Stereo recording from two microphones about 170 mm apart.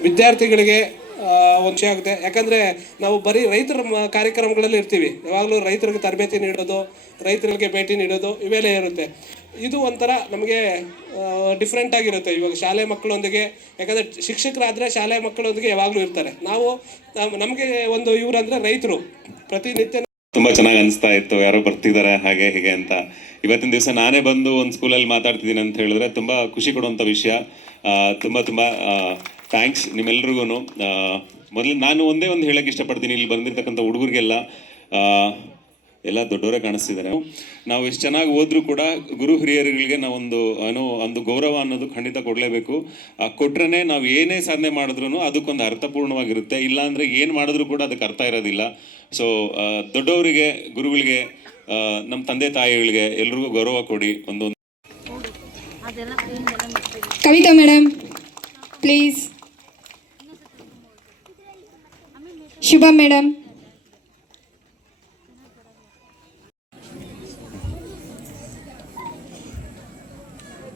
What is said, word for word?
ವಿದ್ಯಾರ್ಥಿಗಳಿಗೆ ಒಂದು ವಿಷಯ ಆಗುತ್ತೆ. ಯಾಕಂದರೆ ನಾವು ಬರೀ ರೈತರ ಕಾರ್ಯಕ್ರಮಗಳಲ್ಲಿ ಇರ್ತೀವಿ, ಯಾವಾಗಲೂ ರೈತರಿಗೆ ತರಬೇತಿ ನೀಡೋದು, ರೈತರಿಗೆ ಭೇಟಿ ನೀಡೋದು ಇವೆಲ್ಲ ಇರುತ್ತೆ. ಇದು ಒಂಥರ ನಮಗೆ ಡಿಫ್ರೆಂಟ್ ಆಗಿರುತ್ತೆ. ಇವಾಗ ಶಾಲೆ ಮಕ್ಕಳೊಂದಿಗೆ, ಯಾಕಂದರೆ ಶಿಕ್ಷಕರಾದರೆ ಶಾಲೆ ಮಕ್ಕಳೊಂದಿಗೆ ಯಾವಾಗಲೂ ಇರ್ತಾರೆ. ನಾವು ನಮಗೆ ಒಂದು ಇವರಂದರೆ ರೈತರು ಪ್ರತಿನಿತ್ಯ ತುಂಬ ಚೆನ್ನಾಗಿ ಅನಿಸ್ತಾ ಇತ್ತು, ಯಾರೋ ಬರ್ತಿದ್ದಾರೆ ಹಾಗೆ ಹೀಗೆ ಅಂತ. ಇವತ್ತಿನ ದಿವಸ ನಾನೇ ಬಂದು ಒಂದು ಸ್ಕೂಲಲ್ಲಿ ಮಾತಾಡ್ತಿದ್ದೀನಿ ಅಂತ ಹೇಳಿದ್ರೆ ತುಂಬ ಖುಷಿ ಕೊಡುವಂಥ ವಿಷಯ. ತುಂಬ ತುಂಬ ಥ್ಯಾಂಕ್ಸ್ ನಿಮ್ಮೆಲ್ರಿಗೂ. ಮೊದಲು ನಾನು ಒಂದೇ ಒಂದು ಹೇಳೋಕ್ಕೆ ಇಷ್ಟಪಡ್ತೀನಿ, ಇಲ್ಲಿ ಬಂದಿರ್ತಕ್ಕಂಥ ಹುಡುಗರಿಗೆಲ್ಲ ಎಲ್ಲ ದೊಡ್ಡವರೇ ಕಾಣಿಸ್ತಿದ್ದಾರೆ. ನಾವು ಎಷ್ಟು ಚೆನ್ನಾಗಿ ಹೋದ್ರೂ ಕೂಡ ಗುರು ಹಿರಿಯರುಗಳಿಗೆ ನಾವೊಂದು ಏನೋ ಒಂದು ಗೌರವ ಅನ್ನೋದು ಖಂಡಿತ ಕೊಡಲೇಬೇಕು. ಕೊಟ್ರೆ ನಾವು ಏನೇ ಸಾಧನೆ ಮಾಡಿದ್ರೂ ಅದಕ್ಕೊಂದು ಅರ್ಥಪೂರ್ಣವಾಗಿರುತ್ತೆ, ಇಲ್ಲಾಂದರೆ ಏನು ಮಾಡಿದ್ರೂ ಕೂಡ ಅದಕ್ಕೆ ಅರ್ಥ ಇರೋದಿಲ್ಲ. ಸೊ ದೊಡ್ಡವರಿಗೆ, ಗುರುಗಳಿಗೆ, ನಮ್ಮ ತಂದೆ ತಾಯಿಗಳಿಗೆ ಎಲ್ರಿಗೂ ಗೌರವ ಕೊಡಿ. ಒಂದು Kavita madam please. Shubha madam.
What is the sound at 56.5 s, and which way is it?
Speech, 60° left (ahead or behind).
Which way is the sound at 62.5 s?
45° left (ahead or behind).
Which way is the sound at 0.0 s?
65° left (ahead or behind).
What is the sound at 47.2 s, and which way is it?
A man's voice, 55° left (ahead or behind).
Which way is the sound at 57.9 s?
55° left (ahead or behind).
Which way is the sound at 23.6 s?
45° left (ahead or behind).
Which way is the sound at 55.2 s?
60° left (ahead or behind).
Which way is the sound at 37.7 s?
60° left (ahead or behind).